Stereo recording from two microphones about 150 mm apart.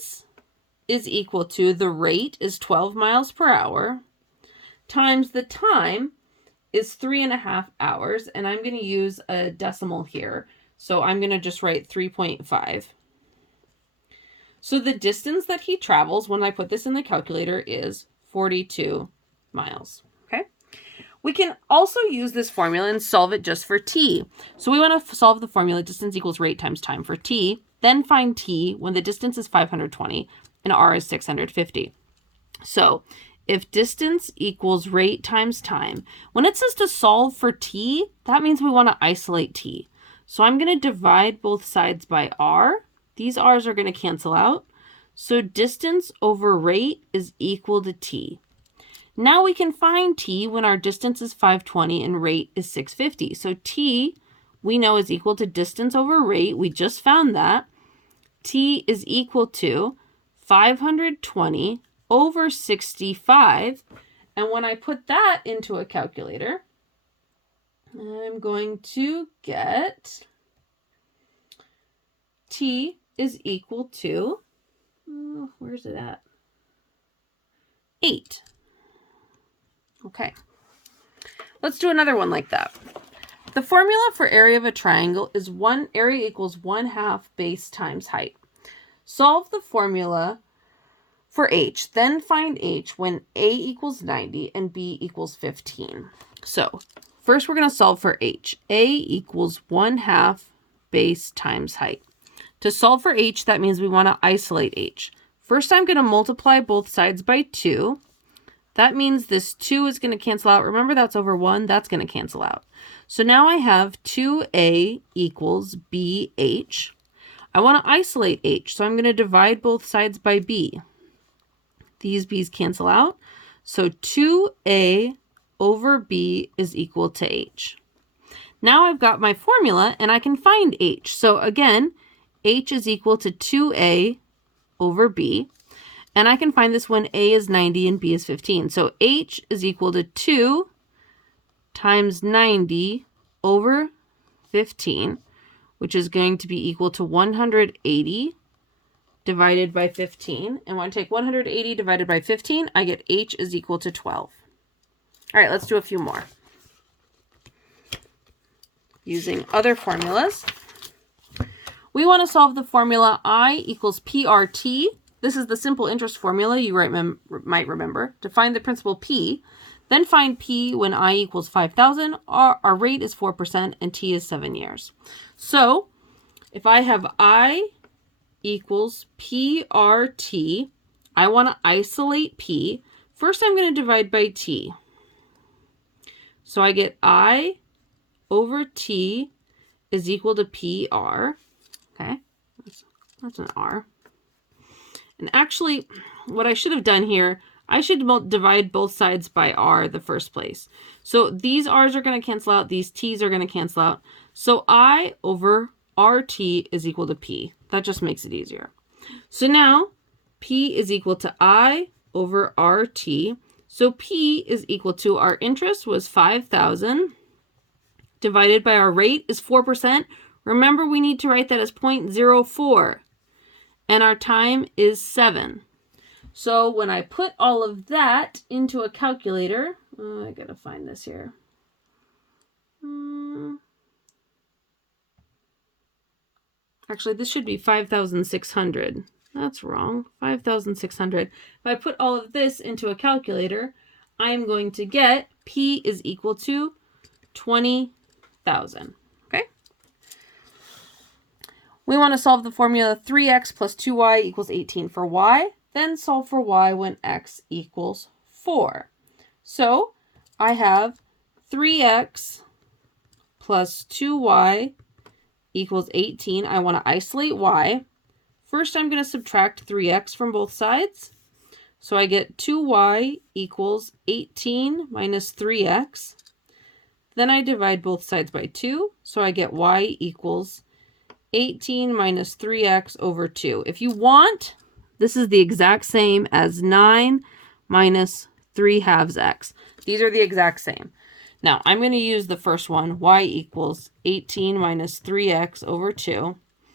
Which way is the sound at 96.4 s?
45° right (ahead or behind).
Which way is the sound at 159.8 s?
Centre (ahead or behind).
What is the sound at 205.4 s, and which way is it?
Speech, 45° right (ahead or behind).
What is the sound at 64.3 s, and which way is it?
Speech, 35° right (ahead or behind).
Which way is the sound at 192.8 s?
40° right (ahead or behind).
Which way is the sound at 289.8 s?
25° right (ahead or behind).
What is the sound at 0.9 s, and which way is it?
Speech, 40° right (ahead or behind).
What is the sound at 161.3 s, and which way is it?
Speech, 20° right (ahead or behind).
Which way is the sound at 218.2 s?
40° right (ahead or behind).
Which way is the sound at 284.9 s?
70° right (ahead or behind).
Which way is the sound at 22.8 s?
Centre (ahead or behind).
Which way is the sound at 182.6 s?
40° right (ahead or behind).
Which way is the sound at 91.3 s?
20° right (ahead or behind).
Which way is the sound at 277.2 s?
40° right (ahead or behind).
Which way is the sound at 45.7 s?
50° right (ahead or behind).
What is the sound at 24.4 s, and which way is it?
A woman's voice, 45° right (ahead or behind).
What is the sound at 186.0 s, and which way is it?
Speech, 40° right (ahead or behind).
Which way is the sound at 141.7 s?
50° right (ahead or behind).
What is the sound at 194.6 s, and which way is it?
Speech, 50° right (ahead or behind).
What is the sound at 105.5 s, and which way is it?
Speech, 55° right (ahead or behind).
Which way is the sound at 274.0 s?
40° right (ahead or behind).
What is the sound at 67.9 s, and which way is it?
Speech, 35° right (ahead or behind).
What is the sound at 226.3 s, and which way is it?
Speech, 30° right (ahead or behind).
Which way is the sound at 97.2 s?
60° right (ahead or behind).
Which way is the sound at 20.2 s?
15° right (ahead or behind).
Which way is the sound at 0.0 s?
40° right (ahead or behind).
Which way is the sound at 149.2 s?
60° right (ahead or behind).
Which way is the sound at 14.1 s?
40° right (ahead or behind).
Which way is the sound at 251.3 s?
25° right (ahead or behind).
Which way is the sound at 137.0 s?
50° right (ahead or behind).